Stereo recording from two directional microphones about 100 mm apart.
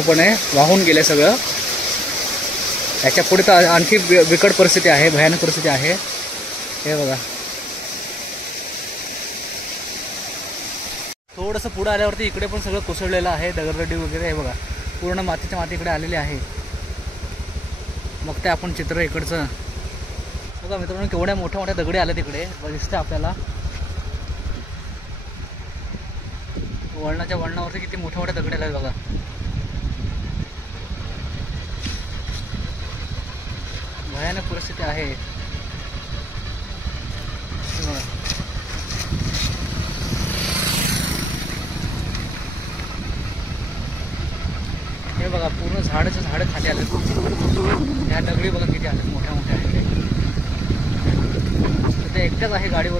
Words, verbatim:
पण आहे, वाहून गेले सगळं. याच्या पुढे तर आणखी बिकट परिस्थिती आहे, भयानक परिस्थिती आहे. हे बघा, थोडंसं पुढे आल्यावरती इकडे पण सगळं कोसळलेलं आहे, दगडदडी वगैरे. हे बघा, पूर्ण मातीच्या माती इकडे आलेली आहे. मग ते आपण चित्र इकडचं बघा मित्रांनो, केवढ्या मोठ्या मोठ्या दगडी आल्या तिकडे दिसतं आपल्याला. वळणाच्या वळणावरती किती मोठ्या मोठ्या दगडी आल्या बघा. भयानक परिस्थिती आहे. हे बघा, पूर्ण झाडाचं झाड खाली आले. ह्या दगडी बघा किती आले, मोठ्या मोठ्या आहे. ते एकट्याच आहे गाडीवर.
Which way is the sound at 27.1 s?
5° left (ahead or behind).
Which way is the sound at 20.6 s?
Centre (ahead or behind).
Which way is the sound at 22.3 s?
20° left (ahead or behind).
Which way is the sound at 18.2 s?
5° left (ahead or behind).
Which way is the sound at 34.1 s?
20° left (ahead or behind).